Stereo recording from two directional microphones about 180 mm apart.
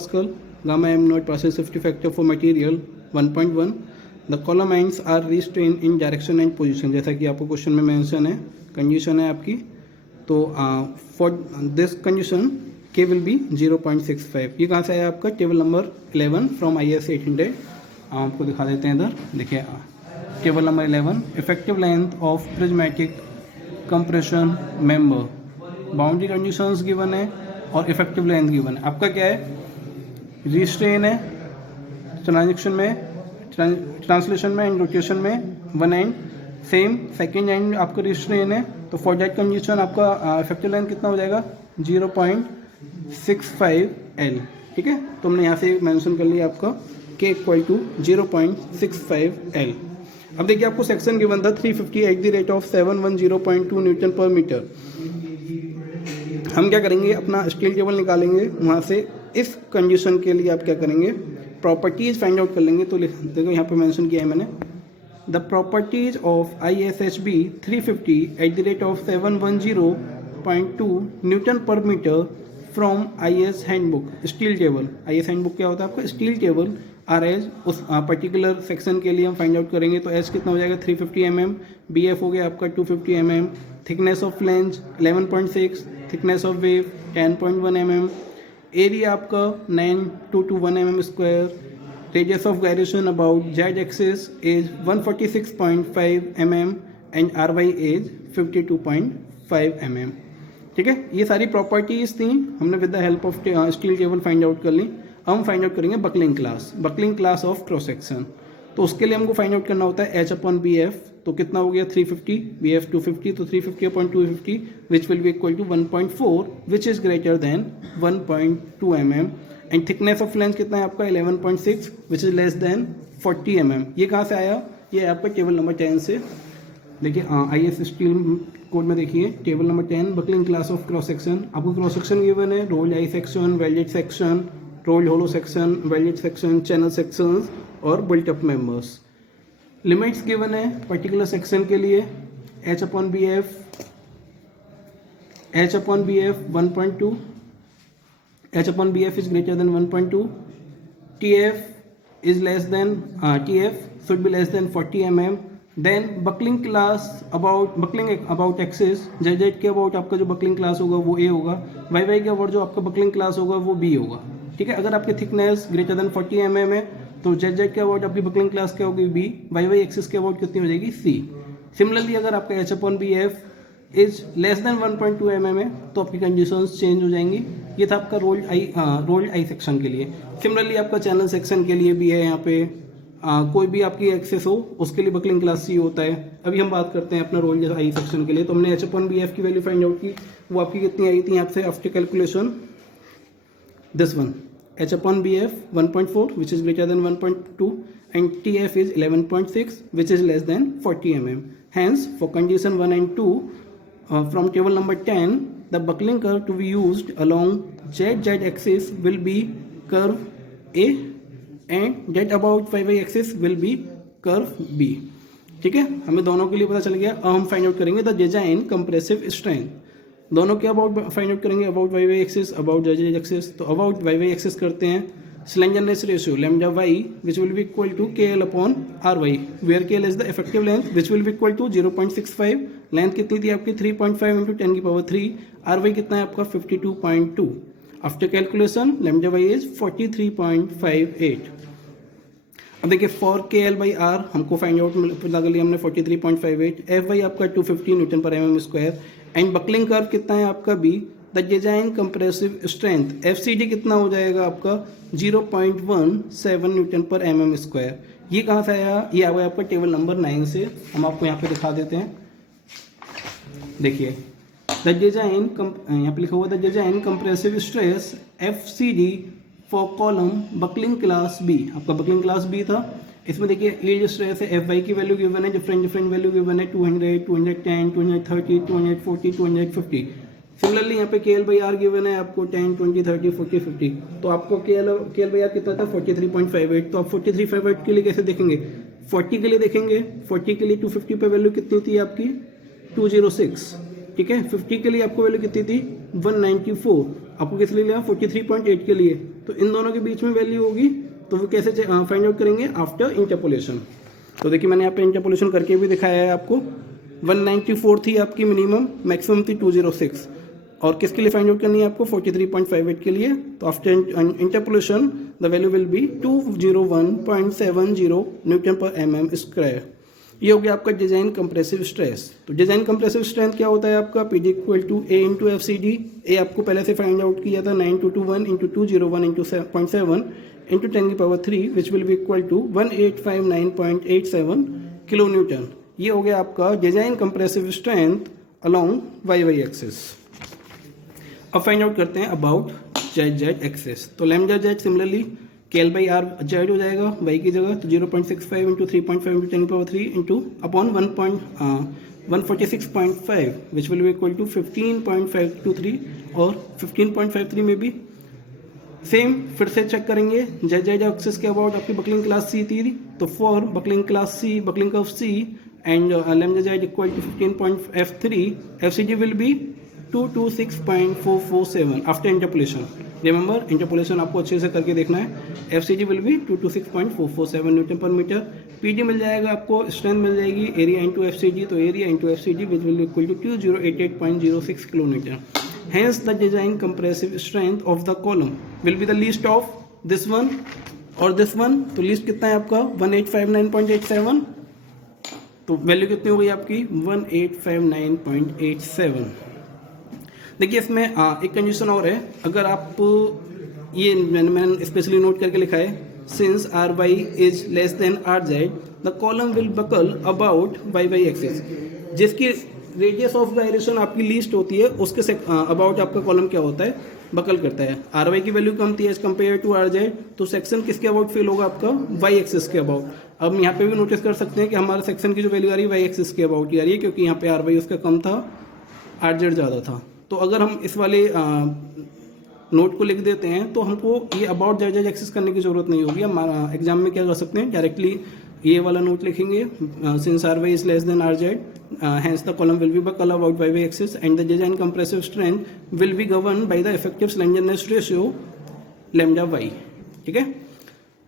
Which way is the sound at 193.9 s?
30° left (ahead or behind).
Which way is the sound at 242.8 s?
35° left (ahead or behind).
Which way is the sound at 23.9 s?
20° left (ahead or behind).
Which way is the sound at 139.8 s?
25° left (ahead or behind).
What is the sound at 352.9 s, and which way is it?
Speech, 50° left (ahead or behind).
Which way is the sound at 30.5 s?
20° left (ahead or behind).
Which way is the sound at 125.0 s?
45° left (ahead or behind).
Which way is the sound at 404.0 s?
35° left (ahead or behind).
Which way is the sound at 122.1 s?
45° left (ahead or behind).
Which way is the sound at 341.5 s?
35° left (ahead or behind).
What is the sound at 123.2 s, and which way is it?
Speech, 30° left (ahead or behind).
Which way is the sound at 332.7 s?
25° left (ahead or behind).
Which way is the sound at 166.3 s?
25° left (ahead or behind).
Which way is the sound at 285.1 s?
25° left (ahead or behind).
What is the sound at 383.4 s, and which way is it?
Speech, 35° left (ahead or behind).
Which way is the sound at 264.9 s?
30° left (ahead or behind).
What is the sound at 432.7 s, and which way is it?
Speech, 30° left (ahead or behind).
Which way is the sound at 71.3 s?
25° left (ahead or behind).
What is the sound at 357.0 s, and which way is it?
Speech, 40° left (ahead or behind).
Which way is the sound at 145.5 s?
25° left (ahead or behind).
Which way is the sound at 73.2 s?
30° left (ahead or behind).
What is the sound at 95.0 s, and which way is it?
Speech, 30° left (ahead or behind).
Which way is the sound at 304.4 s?
15° left (ahead or behind).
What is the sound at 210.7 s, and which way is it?
A man's voice, 35° left (ahead or behind).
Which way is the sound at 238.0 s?
35° left (ahead or behind).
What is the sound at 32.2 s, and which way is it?
Speech, 20° left (ahead or behind).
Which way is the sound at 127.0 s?
25° left (ahead or behind).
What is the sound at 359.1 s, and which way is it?
Speech, 40° left (ahead or behind).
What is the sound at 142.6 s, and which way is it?
Speech, 25° left (ahead or behind).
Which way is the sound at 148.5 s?
25° left (ahead or behind).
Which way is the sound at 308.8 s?
20° left (ahead or behind).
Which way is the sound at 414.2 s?
30° left (ahead or behind).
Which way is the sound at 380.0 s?
35° left (ahead or behind).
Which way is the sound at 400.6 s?
35° left (ahead or behind).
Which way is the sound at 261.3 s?
30° left (ahead or behind).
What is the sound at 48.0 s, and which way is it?
A man's voice, 25° left (ahead or behind).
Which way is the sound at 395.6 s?
40° left (ahead or behind).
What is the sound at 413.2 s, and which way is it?
Speech, 50° left (ahead or behind).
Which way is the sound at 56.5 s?
15° left (ahead or behind).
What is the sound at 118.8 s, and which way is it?
Speech, 35° left (ahead or behind).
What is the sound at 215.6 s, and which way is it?
A man's voice, 35° left (ahead or behind).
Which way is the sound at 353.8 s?
40° left (ahead or behind).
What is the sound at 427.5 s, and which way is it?
Speech, 30° left (ahead or behind).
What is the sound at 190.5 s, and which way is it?
Speech, 20° left (ahead or behind).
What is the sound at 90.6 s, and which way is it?
Speech, 25° left (ahead or behind).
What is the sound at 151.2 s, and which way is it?
Speech, 25° left (ahead or behind).